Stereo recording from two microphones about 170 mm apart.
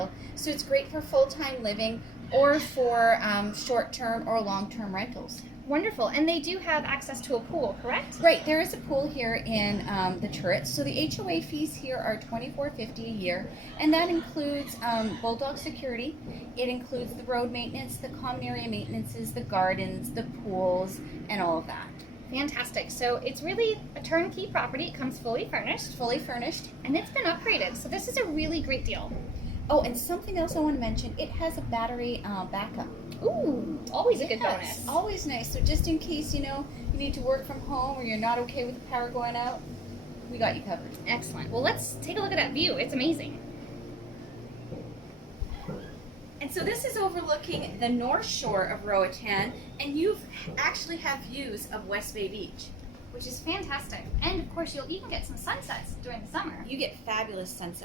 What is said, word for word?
So it's great for full-time living or for um, short-term or long-term rentals. Wonderful. And they do have access to a pool, correct? Right. There is a pool here in um, the turret. So the H O A fees here are twenty-four fifty a year, and that includes um, Bulldog security. It includes the road maintenance, the common area maintenances, the gardens, the pools, and all of that. Fantastic. So it's really a turnkey property. It comes fully furnished. Fully furnished. And it's been upgraded. So this is a really great deal. Oh, and something else I want to mention, it has a battery uh, backup. Ooh, always a yes, good bonus. Always nice. So just in case, you know, you need to work from home or you're not okay with the power going out, we got you covered. Excellent. Well, let's take a look at that view. It's amazing. And so this is overlooking the north shore of Roatan, and you actually have views of West Bay Beach. Which is fantastic. And of course, you'll even get some sunsets during the summer. You get fabulous sunsets.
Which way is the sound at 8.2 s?
15° left (ahead or behind).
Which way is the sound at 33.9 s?
10° right (ahead or behind).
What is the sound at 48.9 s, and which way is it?
Speech, 60° right (ahead or behind).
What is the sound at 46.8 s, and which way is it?
A woman's voice, 70° right (ahead or behind).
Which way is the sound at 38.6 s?
20° left (ahead or behind).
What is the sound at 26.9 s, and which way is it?
A woman's voice, 10° right (ahead or behind).